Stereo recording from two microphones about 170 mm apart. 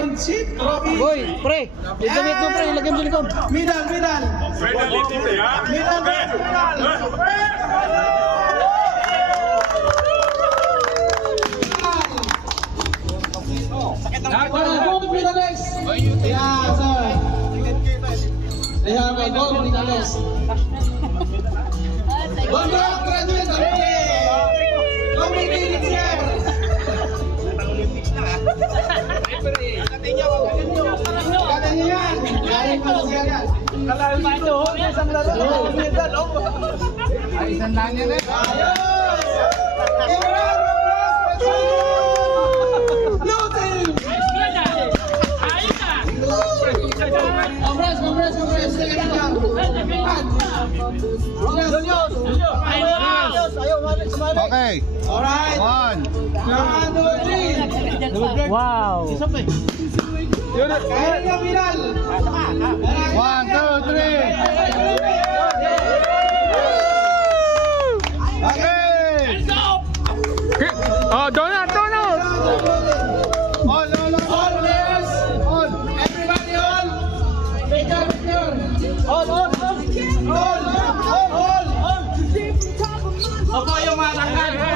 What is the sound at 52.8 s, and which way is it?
A man's voice, 15° left (ahead or behind).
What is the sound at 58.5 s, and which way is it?
Speech, 30° left (ahead or behind).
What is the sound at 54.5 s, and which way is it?
Speech, 90° right.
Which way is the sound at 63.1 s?
90° right.